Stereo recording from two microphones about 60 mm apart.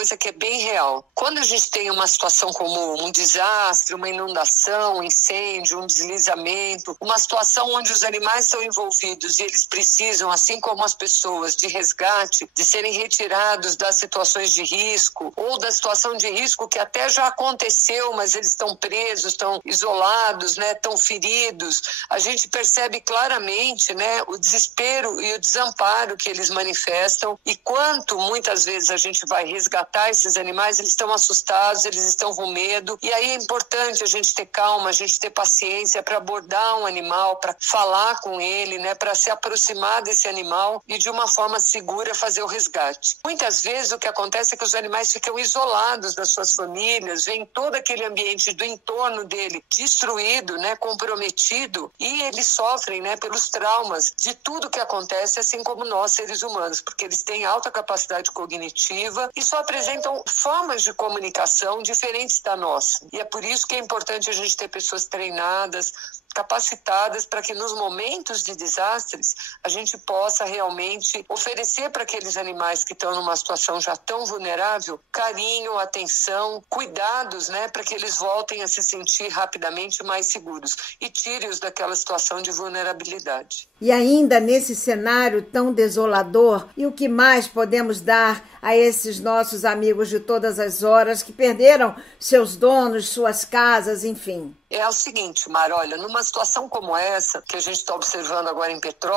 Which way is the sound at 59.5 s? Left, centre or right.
Right.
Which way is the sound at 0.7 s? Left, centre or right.
Right.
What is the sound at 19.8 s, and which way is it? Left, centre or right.
Speech, right.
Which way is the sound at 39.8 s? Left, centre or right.
Right.